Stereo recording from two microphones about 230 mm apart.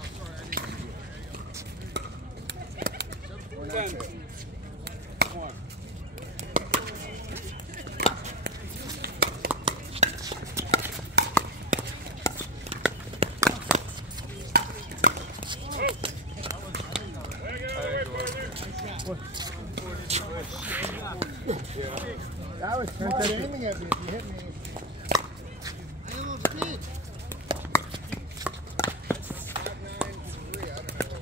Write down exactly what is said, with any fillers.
Ten. One. That was smart aiming at me if you hit me. I almost did.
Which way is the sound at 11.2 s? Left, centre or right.
Right.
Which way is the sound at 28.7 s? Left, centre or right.
Centre.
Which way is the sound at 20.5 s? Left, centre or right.
Centre.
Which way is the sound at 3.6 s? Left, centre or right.
Right.